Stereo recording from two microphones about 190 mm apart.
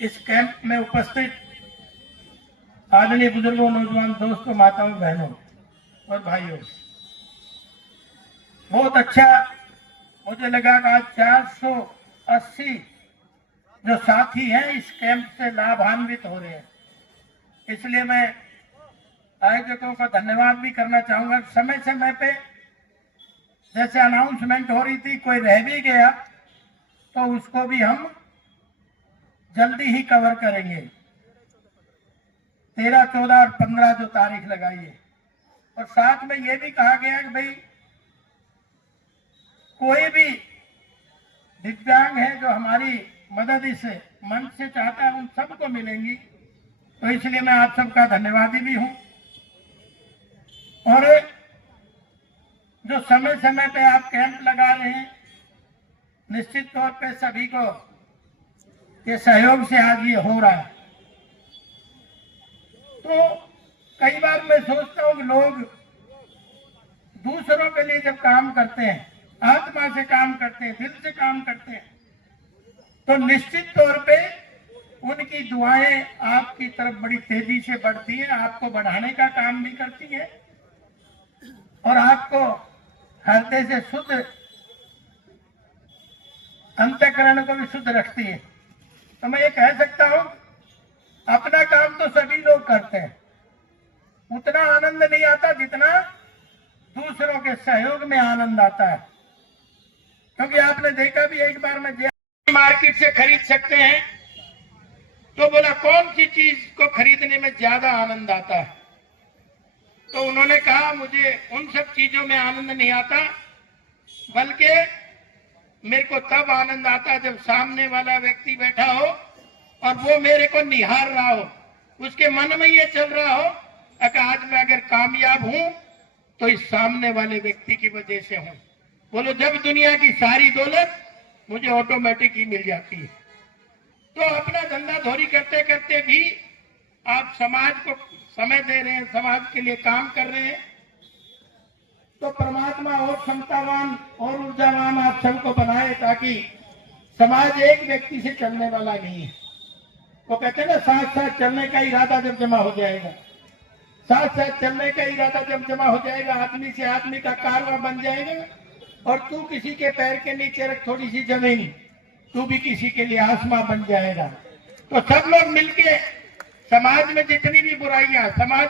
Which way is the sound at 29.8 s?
60° left (ahead or behind).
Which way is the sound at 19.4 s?
60° left (ahead or behind).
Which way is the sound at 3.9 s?
65° left (ahead or behind).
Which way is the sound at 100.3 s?
70° left (ahead or behind).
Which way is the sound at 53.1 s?
65° left (ahead or behind).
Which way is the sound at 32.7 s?
60° left (ahead or behind).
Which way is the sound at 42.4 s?
65° left (ahead or behind).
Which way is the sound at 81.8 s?
60° left (ahead or behind).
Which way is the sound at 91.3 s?
60° left (ahead or behind).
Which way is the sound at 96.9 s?
60° left (ahead or behind).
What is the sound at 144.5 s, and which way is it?
Speech, 35° left (ahead or behind).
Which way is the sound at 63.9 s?
60° left (ahead or behind).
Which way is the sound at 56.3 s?
65° left (ahead or behind).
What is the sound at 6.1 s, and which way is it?
Speech, 70° left (ahead or behind).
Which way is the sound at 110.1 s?
35° left (ahead or behind).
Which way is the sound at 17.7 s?
60° left (ahead or behind).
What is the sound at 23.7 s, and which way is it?
A man's voice, 60° left (ahead or behind).